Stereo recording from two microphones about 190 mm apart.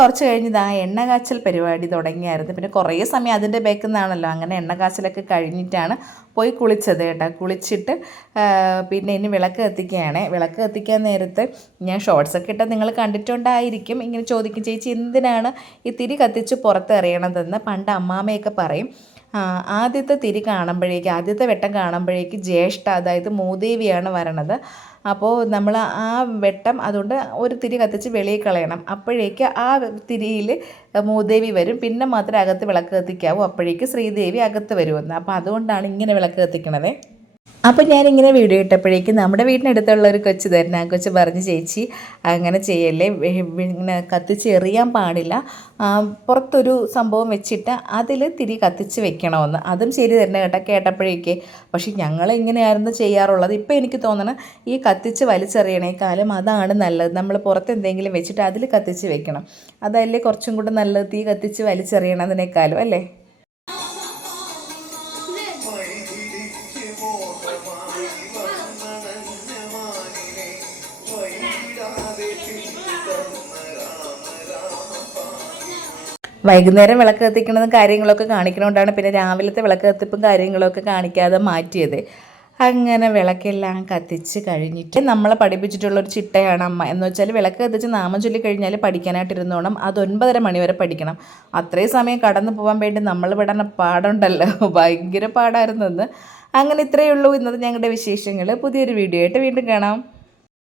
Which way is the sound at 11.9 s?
Centre (ahead or behind).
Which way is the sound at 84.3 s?
20° right (ahead or behind).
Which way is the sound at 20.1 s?
Centre (ahead or behind).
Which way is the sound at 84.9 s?
5° right (ahead or behind).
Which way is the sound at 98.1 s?
20° right (ahead or behind).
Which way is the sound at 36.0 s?
20° right (ahead or behind).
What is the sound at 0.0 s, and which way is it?
A woman's voice, 5° right (ahead or behind).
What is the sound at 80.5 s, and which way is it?
A woman's voice, 10° right (ahead or behind).